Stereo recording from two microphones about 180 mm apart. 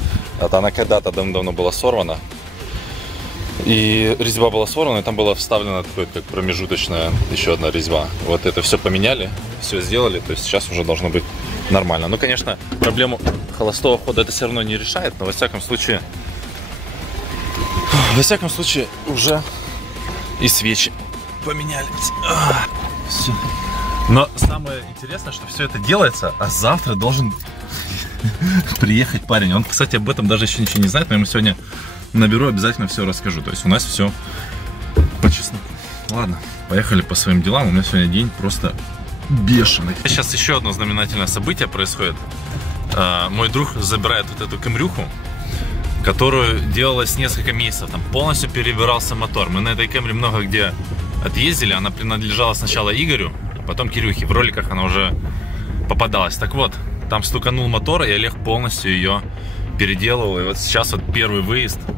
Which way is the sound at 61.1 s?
10° left (ahead or behind).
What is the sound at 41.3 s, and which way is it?
Speech, 5° right (ahead or behind).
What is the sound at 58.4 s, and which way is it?
Speech, 10° left (ahead or behind).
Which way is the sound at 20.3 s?
5° left (ahead or behind).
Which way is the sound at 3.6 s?
10° left (ahead or behind).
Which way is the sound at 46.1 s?
Centre (ahead or behind).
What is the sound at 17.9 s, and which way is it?
Speech, centre (ahead or behind).